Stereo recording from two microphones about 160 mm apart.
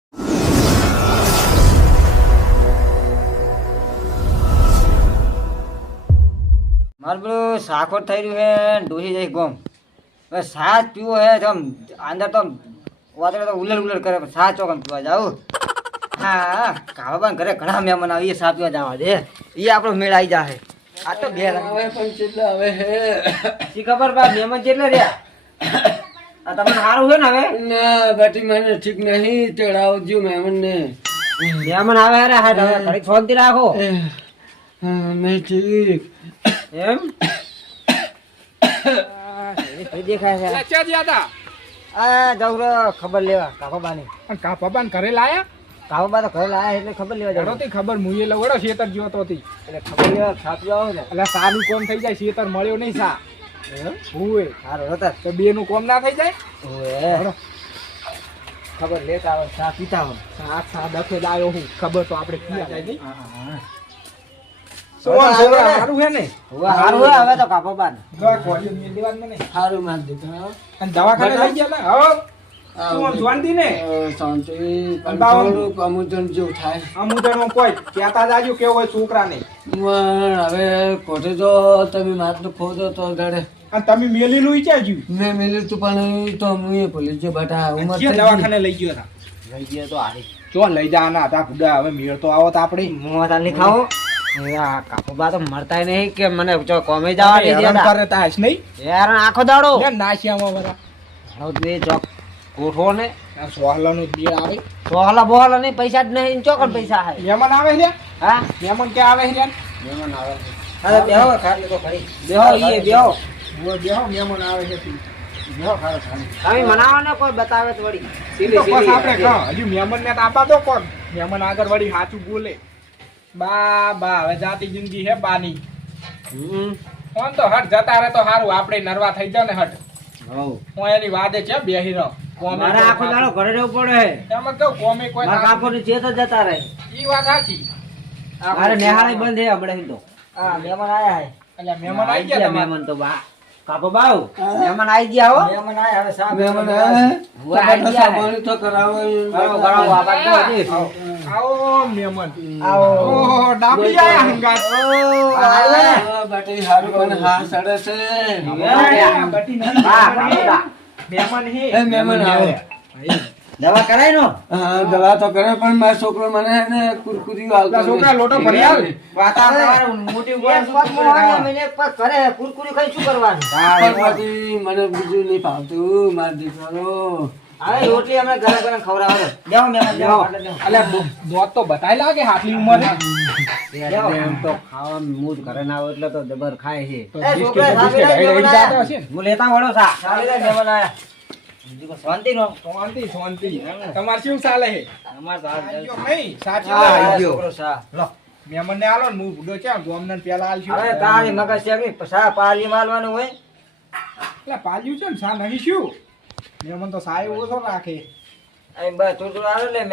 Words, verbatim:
મારે પેલું સાખોટ થઈ રહ્યું છે ડોસી જઈ ગોમ હવે સાત પીવો હે તો અંદર તો વાતડે તો ઉલડ ઉલડ કરે સાત ચોકમ પીવા જાઉં હા કાવા ઘરે ઘણા મહેમાન આવી સા પીવા જવા દે એ આપણો મેળ આવી જાય આ તો બે આવે શી ખબર બા મહેમાન કેટલે રહ્યા આ તમને સારું છે ને હવે ના બેટી મને ઠીક નહીં ચડાવજો મહેમાન ને મહેમાન આવે અરે હા હવે ઘડી શાંતિ રાખો નહીં ઠીક એમ દેખાય છે આ જવરો ખબર લેવા કાપાબાની કાપાબાન ઘરે લાયા કાપાબા તો ઘરે લાયા એટલે ખબર લેવા જડો તી ખબર મુએ લવડો શેતર જ્યો તો તી એટલે ખબર લેવા છાપી આવો ને એટલે સાનું કોમ થઈ જાય શેતર મળ્યો નહીં સા એમ હુએ હારો હતા તો બે નું કોમ ના થઈ જાય હુએ ખબર લેતા આવો સા પીતા આવો સાત સા દખે લાયો હું ખબર તો આપણે પીયા જાય નહીં હા સોન સોરા હારું હે ને હારું હે હવે તો કાપાબા દવા કોલી મેલ દેવાન મને હારું માર દે અને દવાખાને લઈ ગયા ને હો સોન શાંતિ ને શાંતિ પણ અમુદન જો થાય અમુદન કોઈ કહેતા જાજો કેવો હોય છોકરાને હવે કોઠે જો તમે માત તો ખોદો તો ગાડે અને તમે મેલીલું ઈચાજુ મે મેલી તો પણ તો મુએ ભૂલી જો બટા ઉમર છે દવાખાને લઈ ગયો હતા લઈ ગયા તો આરી ચો લઈ જાના હતા બુડા હવે મેળ તો આવો તો આપણે મોતા ની ખાઓ યા કાપોબા તો મરતા નહીં કે મને જો કોમે જવા દે યાર કરતા હશ નહીં યાર આખો દાડો એ નાશિયામાં વરા દાડો દે ચોક કોઠો ને સોહલાનો દી આવે સોહલા બોહલા નહીં પૈસા જ નહીં ચોકન પૈસા હે મહેમાન આવે છે હા મહેમાન કે આવે છે મહેમાન આવે છે અરે બેહો ખાલી તો ખરી બેહો ઈ બેહો ઓ બેહો મહેમાન આવે છે બેહો ખાલો ખાલી તમે મનાવો ને કોઈ બતાવે તો વળી સીલી સીલી આપણે કહો હજી મહેમાન ને આપા તો કોણ મહેમાન આગળ વળી સાચું બોલે બા બા હવે જાતી જિંદગી હે બાની હમ કોણ તો હટ જતા રહે તો સારું આપણે નરવા થઈ જાવ ને હટ હો હું એની વાદે છે બેહી રહો મારે આખો દાડો ઘરે રહેવું પડે એમ કહું કોમે કોઈ આખો ની ચેત જતા રહે ઈ વાત સાચી મારે નેહાળી બંધ હે હમણે તો આ મહેમાન આયા હે એટલે મહેમાન આવી ગયા મહેમાન તો બા કાપો બાવ મહેમાન આવી ગયા હો મહેમાન આયા હવે સાહેબ મહેમાન આયા હું આવી ગયા પાણી તો કરાવો કરાવો આ બાજુ હજી આવો મહેમાન આવો ઓ ડાબી આયા હંગાત ઓ આલે બટી હારું કોને હા સડે છે બટી નહીં હા મહેમાન હે એ મહેમાન આવે દવા કરાય નો હા દવા તો કરે પણ મારો છોકરો મને ને કુરકુરી આલતો છોકરા લોટો ભરી આવે વાતા મોટી વાત મને પર કરે કુરકુરી કઈ શું કરવાનું પાછી મને બીજું નહીં ભાવતું માર દીકરો અરે રોટલી અમે ગરમ ગરમ ખવરાવો દેવો મહેમાન દેવો અલે દોત તો બતાઈ લાગે આટલી ઉંમર હે એમ તો ખાવા મૂડ ઘરે ના હોય એટલે તો જબર ખાય છે એ છોકરા સાબીલા છે હું લેતા વળો સા સાબીલા દેવલ આયા જીકો શાંતિ નો શાંતિ શાંતિ તમાર શું ચાલે હે અમાર સાથ નહીં સાચી આવી ગયો સા લો મહેમાન ને આલો ને હું બુડો છે ગોમનન પેલા આલશું હવે તારી મગજ છે કે પસા પાલી માલવાનું હોય એટલે પાલ્યું છે ને સા નહીં શું મહેમાન તો સાય ઓછો રાખે એ બસ થોડું આવે ને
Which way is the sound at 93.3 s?
40° left (ahead or behind).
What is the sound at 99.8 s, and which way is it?
Speech, 20° left (ahead or behind).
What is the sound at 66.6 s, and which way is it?
A man's voice, 20° right (ahead or behind).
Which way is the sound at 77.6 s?
15° left (ahead or behind).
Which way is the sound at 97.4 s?
25° left (ahead or behind).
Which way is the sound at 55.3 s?
35° left (ahead or behind).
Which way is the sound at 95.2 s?
5° left (ahead or behind).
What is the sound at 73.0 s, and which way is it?
A man's voice, 10° left (ahead or behind).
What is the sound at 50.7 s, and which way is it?
Speech, centre (ahead or behind).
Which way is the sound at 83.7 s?
25° left (ahead or behind).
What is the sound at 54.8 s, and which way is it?
Speech, 15° left (ahead or behind).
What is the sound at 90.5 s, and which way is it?
Speech, 45° left (ahead or behind).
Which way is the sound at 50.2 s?
25° left (ahead or behind).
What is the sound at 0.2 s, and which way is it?
Whoosh, centre (ahead or behind).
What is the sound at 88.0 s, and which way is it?
Speech, 50° left (ahead or behind).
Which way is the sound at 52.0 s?
40° left (ahead or behind).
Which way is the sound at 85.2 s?
15° right (ahead or behind).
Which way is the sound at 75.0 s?
25° left (ahead or behind).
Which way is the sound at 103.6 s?
30° left (ahead or behind).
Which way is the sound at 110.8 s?
35° left (ahead or behind).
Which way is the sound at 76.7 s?
Centre (ahead or behind).